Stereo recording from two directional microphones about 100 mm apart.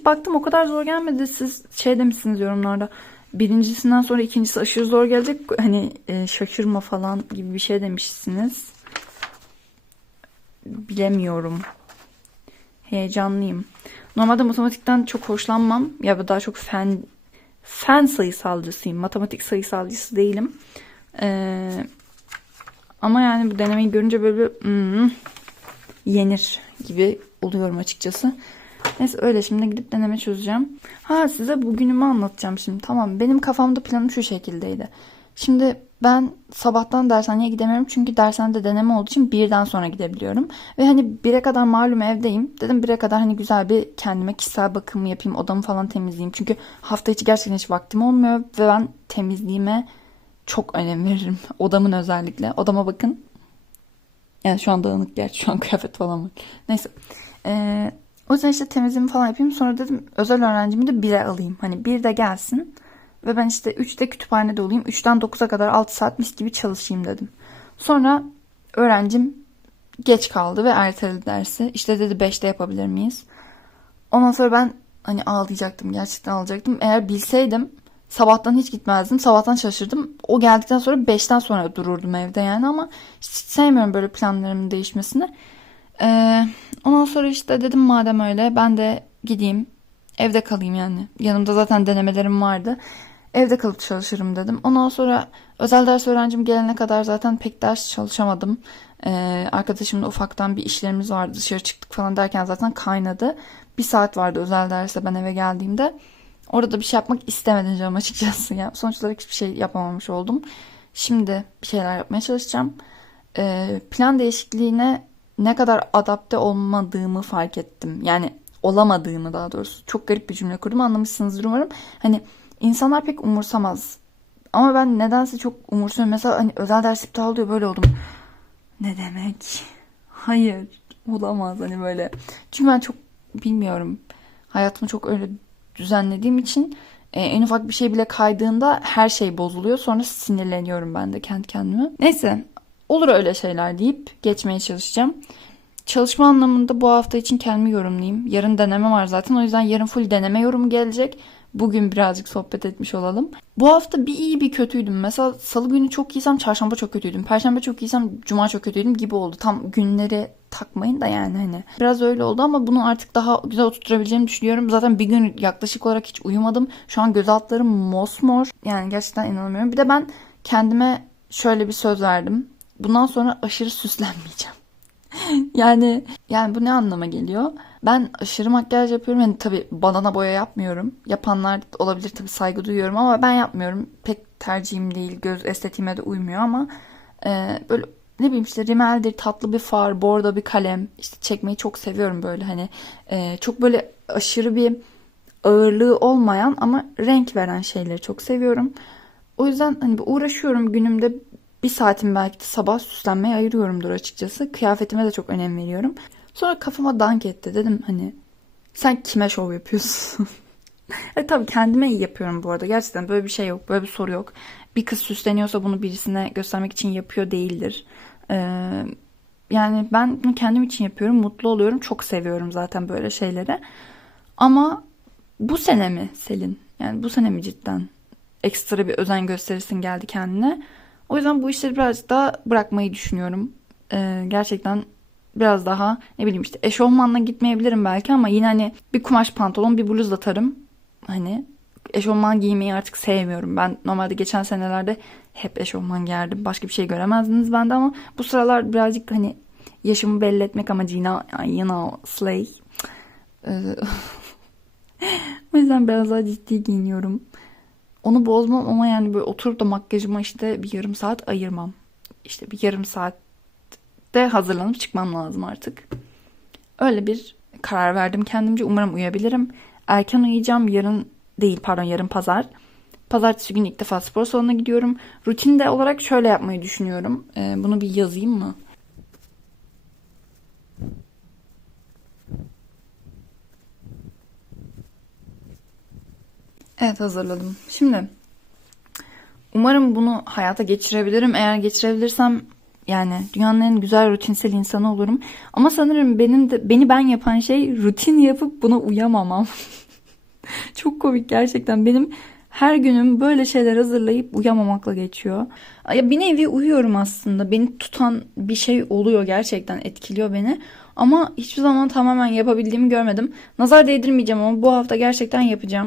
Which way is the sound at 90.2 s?
70° left (ahead or behind).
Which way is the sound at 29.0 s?
20° left (ahead or behind).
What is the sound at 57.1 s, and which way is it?
Speech, 30° left (ahead or behind).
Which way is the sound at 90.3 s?
85° left.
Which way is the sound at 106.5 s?
60° left (ahead or behind).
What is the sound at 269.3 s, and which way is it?
Speech, 20° left (ahead or behind).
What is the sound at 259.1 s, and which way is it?
Speech, 15° left (ahead or behind).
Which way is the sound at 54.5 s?
90° left.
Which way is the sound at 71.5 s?
80° left.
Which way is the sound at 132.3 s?
35° left (ahead or behind).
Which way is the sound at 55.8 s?
45° left (ahead or behind).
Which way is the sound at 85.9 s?
90° left.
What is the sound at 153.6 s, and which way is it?
A woman's voice, 65° left (ahead or behind).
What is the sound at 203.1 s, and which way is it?
Speech, 40° left (ahead or behind).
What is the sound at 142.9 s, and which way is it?
A woman's voice, 65° left (ahead or behind).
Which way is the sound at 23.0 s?
20° left (ahead or behind).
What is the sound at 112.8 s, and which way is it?
A woman's voice, 35° left (ahead or behind).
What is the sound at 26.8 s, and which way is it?
Speech, 45° left (ahead or behind).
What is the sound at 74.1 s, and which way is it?
A woman's voice, 25° left (ahead or behind).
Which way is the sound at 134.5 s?
45° left (ahead or behind).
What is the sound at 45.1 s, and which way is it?
Speech, 40° left (ahead or behind).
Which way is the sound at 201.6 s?
35° left (ahead or behind).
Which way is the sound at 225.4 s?
15° left (ahead or behind).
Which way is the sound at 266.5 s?
10° right (ahead or behind).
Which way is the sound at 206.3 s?
45° left (ahead or behind).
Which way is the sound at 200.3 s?
20° left (ahead or behind).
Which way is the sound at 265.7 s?
10° right (ahead or behind).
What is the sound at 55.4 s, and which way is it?
Speech, 60° left (ahead or behind).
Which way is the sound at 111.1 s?
45° left (ahead or behind).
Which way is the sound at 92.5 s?
30° left (ahead or behind).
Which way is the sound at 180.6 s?
35° left (ahead or behind).